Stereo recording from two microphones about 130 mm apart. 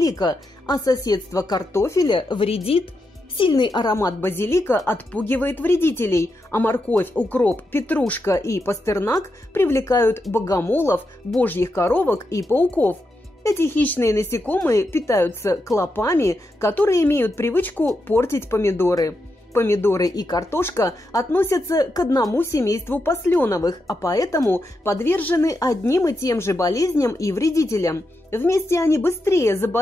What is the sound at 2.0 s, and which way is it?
A woman's voice, 40° left (ahead or behind).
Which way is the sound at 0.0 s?
30° left (ahead or behind).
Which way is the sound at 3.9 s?
20° left (ahead or behind).